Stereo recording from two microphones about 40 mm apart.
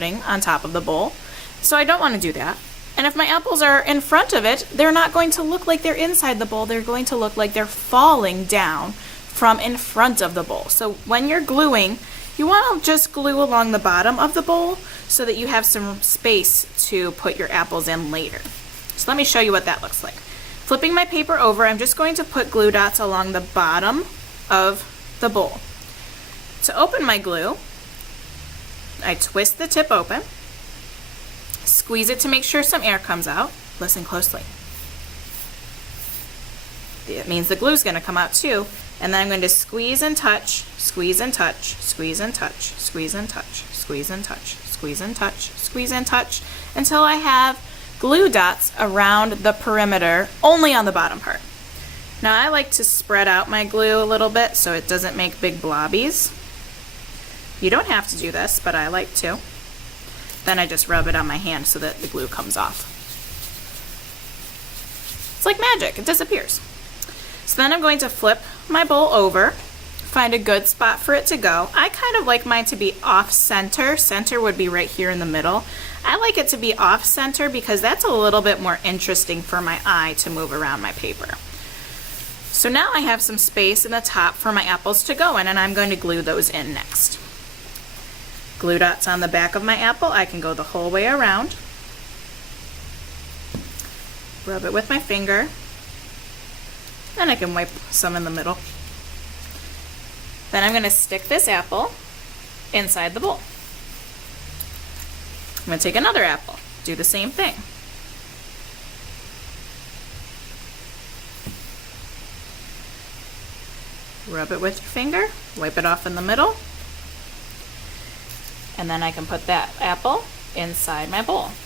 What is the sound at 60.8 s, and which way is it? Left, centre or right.
A woman's voice, right.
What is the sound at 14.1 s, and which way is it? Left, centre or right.
A woman's voice, right.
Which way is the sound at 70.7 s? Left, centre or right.
Right.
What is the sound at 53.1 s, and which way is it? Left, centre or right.
A woman's voice, right.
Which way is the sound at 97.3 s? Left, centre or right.
Right.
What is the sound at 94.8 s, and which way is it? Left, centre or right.
Speech, right.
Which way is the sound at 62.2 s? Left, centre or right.
Centre.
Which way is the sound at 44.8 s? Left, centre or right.
Right.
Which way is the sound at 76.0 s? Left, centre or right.
Right.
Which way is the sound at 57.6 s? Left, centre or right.
Right.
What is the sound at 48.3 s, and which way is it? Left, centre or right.
A woman's voice, centre.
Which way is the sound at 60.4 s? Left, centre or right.
Right.